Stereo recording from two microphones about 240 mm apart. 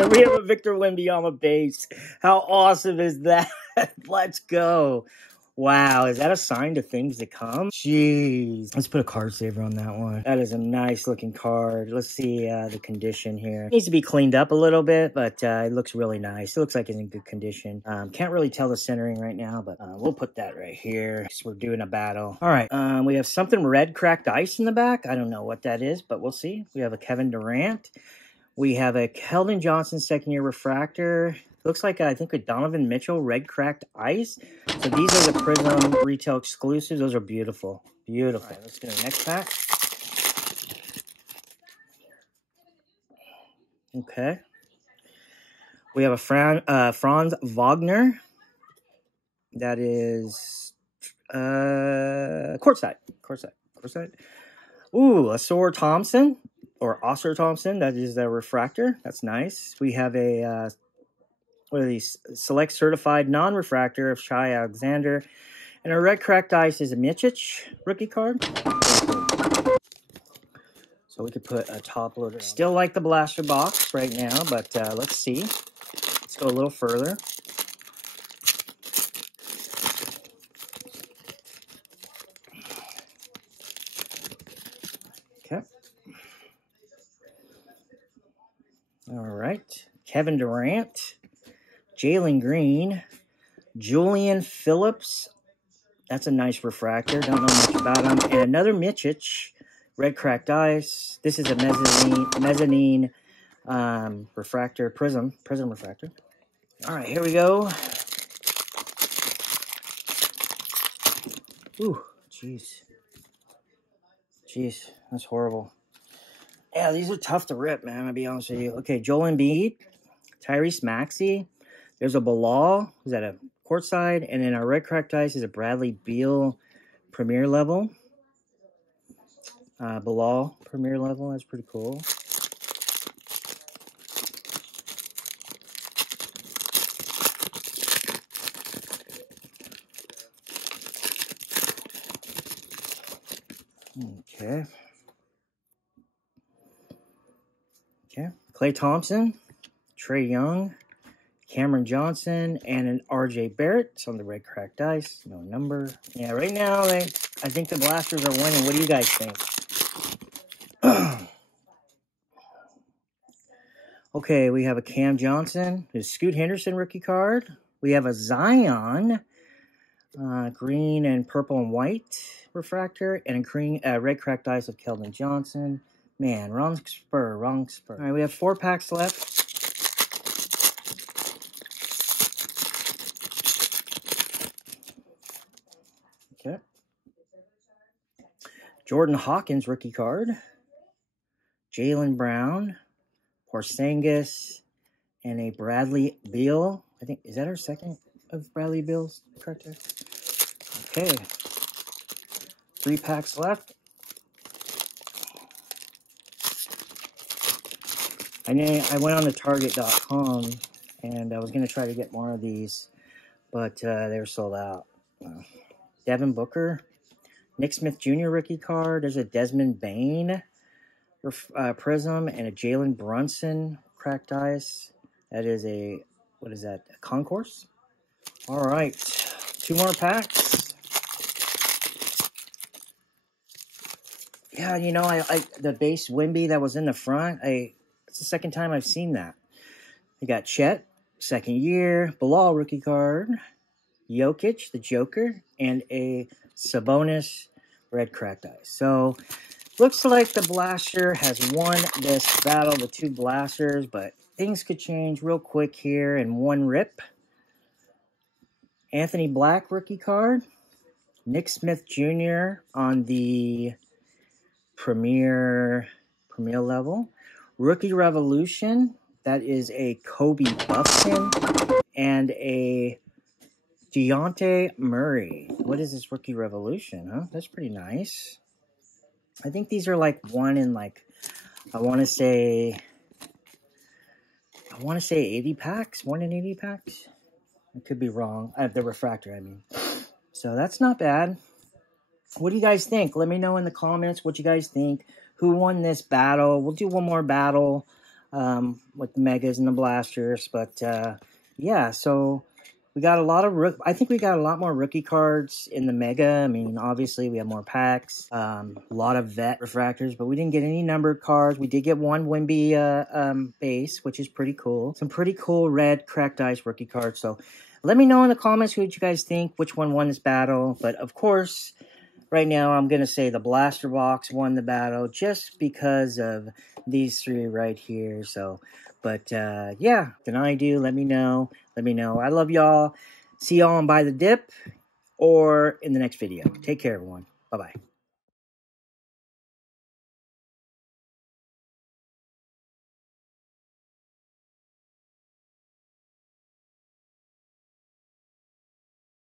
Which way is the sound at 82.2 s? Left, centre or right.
Centre.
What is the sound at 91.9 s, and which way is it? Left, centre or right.
Speech, centre.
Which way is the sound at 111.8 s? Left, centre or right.
Centre.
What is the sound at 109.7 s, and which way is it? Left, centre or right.
Crumpling, centre.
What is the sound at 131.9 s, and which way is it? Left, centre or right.
Crumpling, centre.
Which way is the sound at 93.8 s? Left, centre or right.
Centre.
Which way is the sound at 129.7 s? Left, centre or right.
Centre.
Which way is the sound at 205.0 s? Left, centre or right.
Centre.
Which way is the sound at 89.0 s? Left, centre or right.
Centre.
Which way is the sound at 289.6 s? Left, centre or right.
Centre.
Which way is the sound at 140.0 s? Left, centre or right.
Centre.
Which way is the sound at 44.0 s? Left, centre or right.
Centre.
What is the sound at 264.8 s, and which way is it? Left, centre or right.
Speech, centre.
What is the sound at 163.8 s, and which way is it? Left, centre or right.
Speech, centre.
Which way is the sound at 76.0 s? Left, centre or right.
Centre.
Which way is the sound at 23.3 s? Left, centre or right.
Centre.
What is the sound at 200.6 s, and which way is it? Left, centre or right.
Crumpling, centre.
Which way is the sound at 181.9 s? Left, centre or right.
Centre.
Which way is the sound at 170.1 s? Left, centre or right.
Centre.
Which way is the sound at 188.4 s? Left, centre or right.
Centre.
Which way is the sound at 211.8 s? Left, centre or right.
Centre.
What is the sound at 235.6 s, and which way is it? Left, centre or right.
Speech, centre.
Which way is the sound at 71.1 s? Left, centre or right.
Centre.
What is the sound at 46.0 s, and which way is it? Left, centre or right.
Speech, centre.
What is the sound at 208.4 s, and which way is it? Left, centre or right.
Speech, centre.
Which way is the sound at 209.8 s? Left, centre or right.
Centre.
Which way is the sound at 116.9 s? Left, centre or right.
Centre.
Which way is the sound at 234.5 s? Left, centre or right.
Centre.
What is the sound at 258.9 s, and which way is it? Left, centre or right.
Speech, centre.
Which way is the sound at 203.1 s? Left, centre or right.
Centre.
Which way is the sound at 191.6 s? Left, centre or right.
Centre.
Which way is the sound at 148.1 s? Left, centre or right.
Centre.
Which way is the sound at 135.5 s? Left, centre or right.
Centre.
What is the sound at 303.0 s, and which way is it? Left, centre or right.
Speech, centre.